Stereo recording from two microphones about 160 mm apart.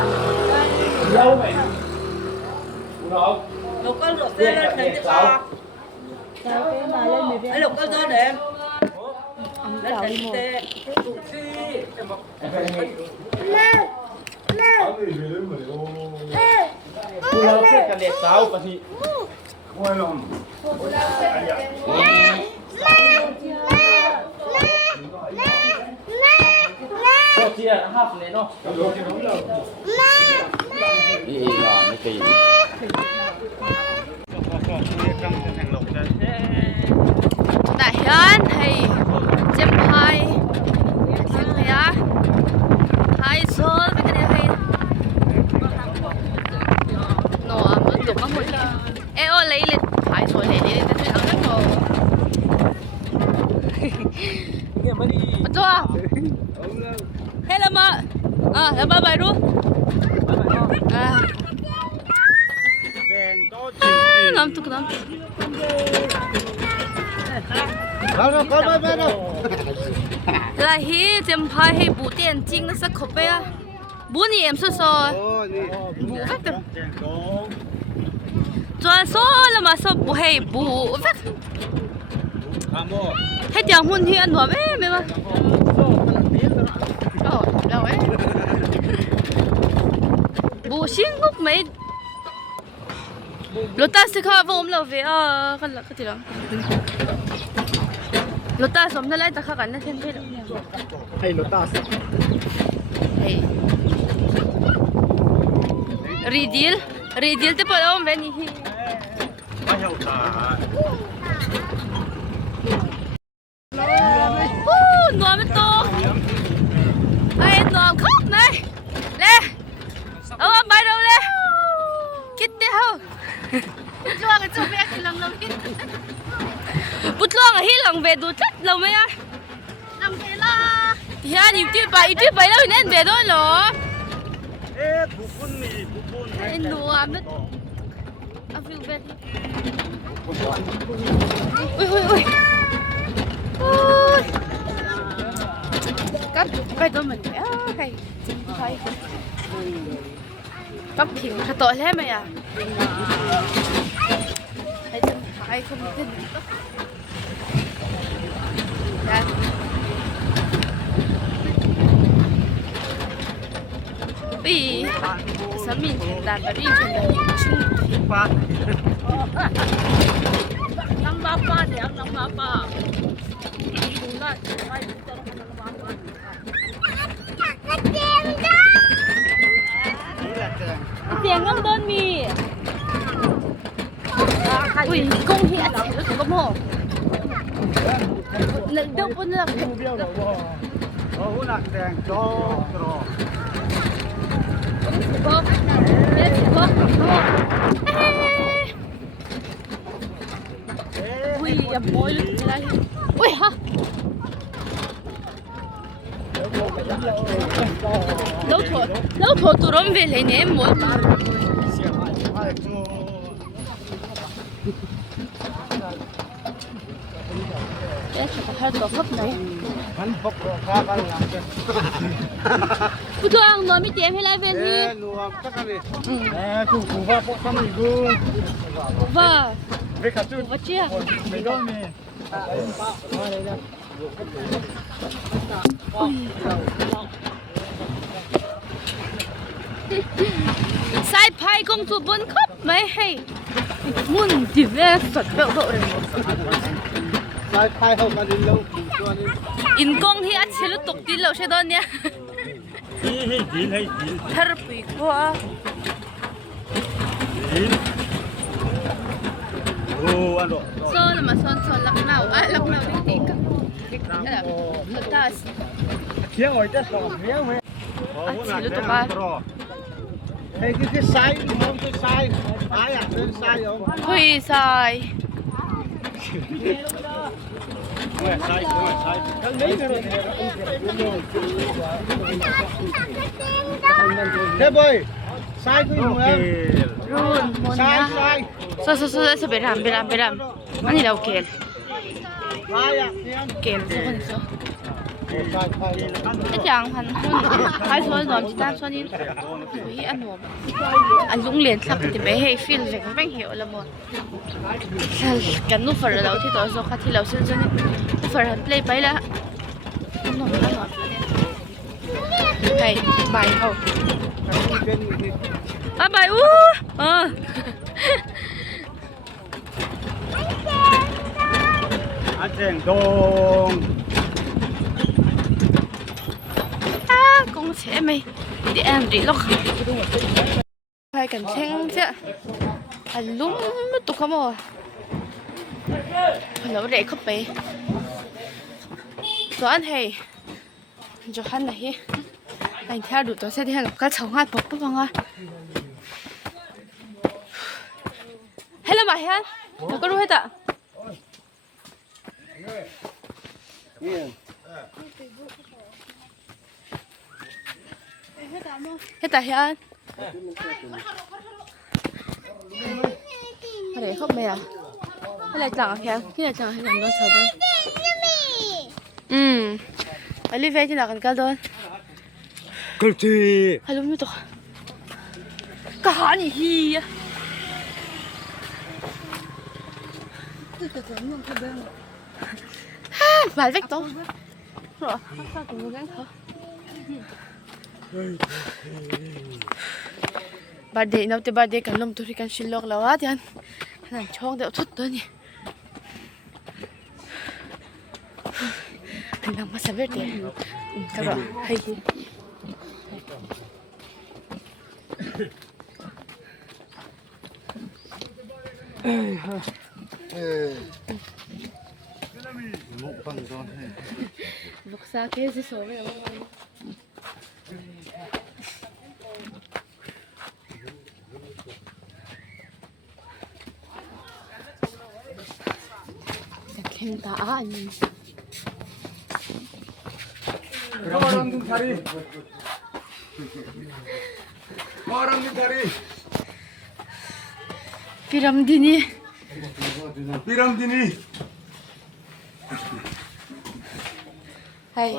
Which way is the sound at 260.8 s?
90° left.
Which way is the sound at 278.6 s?
35° left (ahead or behind).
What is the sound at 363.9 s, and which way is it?
A child's voice, 20° right (ahead or behind).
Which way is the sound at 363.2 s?
45° left (ahead or behind).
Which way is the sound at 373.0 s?
35° left (ahead or behind).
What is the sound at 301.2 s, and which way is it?
A woman's voice, 10° left (ahead or behind).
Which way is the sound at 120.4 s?
10° right (ahead or behind).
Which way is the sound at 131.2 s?
30° right (ahead or behind).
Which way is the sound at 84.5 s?
15° right (ahead or behind).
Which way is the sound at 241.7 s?
Centre (ahead or behind).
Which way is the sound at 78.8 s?
10° right (ahead or behind).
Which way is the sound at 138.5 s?
30° left (ahead or behind).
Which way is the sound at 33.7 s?
20° right (ahead or behind).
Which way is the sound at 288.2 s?
40° left (ahead or behind).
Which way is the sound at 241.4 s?
10° left (ahead or behind).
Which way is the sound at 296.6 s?
Centre (ahead or behind).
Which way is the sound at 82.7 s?
40° right (ahead or behind).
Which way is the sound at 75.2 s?
60° left (ahead or behind).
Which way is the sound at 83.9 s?
20° right (ahead or behind).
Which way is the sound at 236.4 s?
Centre (ahead or behind).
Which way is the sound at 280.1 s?
30° left (ahead or behind).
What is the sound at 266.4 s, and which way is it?
Speech, 75° left (ahead or behind).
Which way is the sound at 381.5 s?
Centre (ahead or behind).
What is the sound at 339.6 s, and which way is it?
Speech, centre (ahead or behind).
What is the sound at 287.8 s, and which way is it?
Speech, 50° left (ahead or behind).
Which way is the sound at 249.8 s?
10° right (ahead or behind).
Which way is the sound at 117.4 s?
10° left (ahead or behind).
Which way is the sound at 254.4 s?
20° right (ahead or behind).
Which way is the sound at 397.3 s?
Centre (ahead or behind).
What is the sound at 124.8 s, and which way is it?
Speech, 5° left (ahead or behind).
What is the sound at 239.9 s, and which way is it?
Vehicle, 20° right (ahead or behind).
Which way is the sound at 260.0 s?
20° left (ahead or behind).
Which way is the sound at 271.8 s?
35° left (ahead or behind).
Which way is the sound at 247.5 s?
40° left (ahead or behind).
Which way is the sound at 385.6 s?
10° left (ahead or behind).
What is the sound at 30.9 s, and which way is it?
A child's voice, 20° right (ahead or behind).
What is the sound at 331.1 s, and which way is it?
Speech, 10° left (ahead or behind).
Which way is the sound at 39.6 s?
10° left (ahead or behind).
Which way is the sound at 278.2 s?
55° left (ahead or behind).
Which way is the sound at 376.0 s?
15° right (ahead or behind).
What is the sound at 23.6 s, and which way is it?
Children playing, 20° right (ahead or behind).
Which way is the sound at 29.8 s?
20° right (ahead or behind).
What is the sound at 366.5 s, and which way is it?
A child's voice, 80° right.